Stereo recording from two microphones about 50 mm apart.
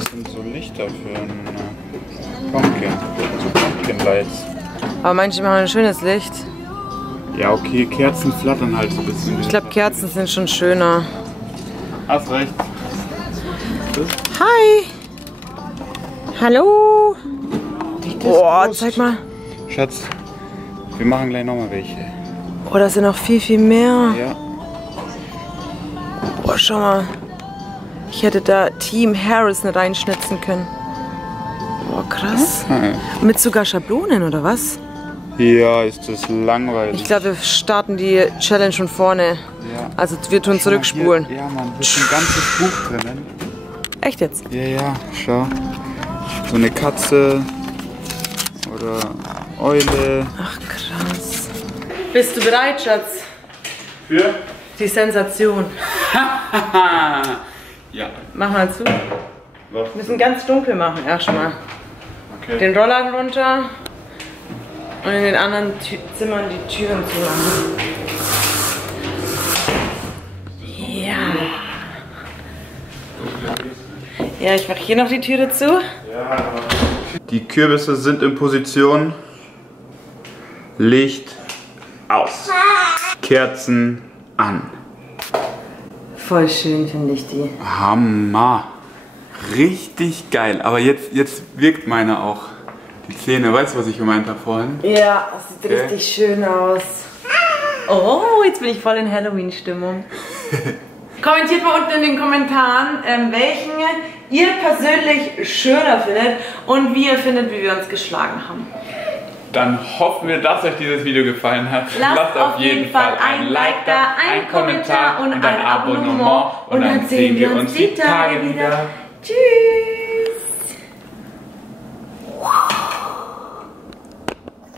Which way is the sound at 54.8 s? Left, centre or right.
Centre.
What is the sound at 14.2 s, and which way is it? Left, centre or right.
Speech, centre.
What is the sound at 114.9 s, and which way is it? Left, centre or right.
Speech, centre.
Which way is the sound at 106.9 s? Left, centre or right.
Right.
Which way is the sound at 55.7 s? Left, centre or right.
Centre.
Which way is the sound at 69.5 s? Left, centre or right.
Left.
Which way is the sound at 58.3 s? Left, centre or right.
Centre.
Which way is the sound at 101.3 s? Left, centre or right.
Right.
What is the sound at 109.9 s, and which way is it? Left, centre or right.
Speech, centre.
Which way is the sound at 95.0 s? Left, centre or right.
Left.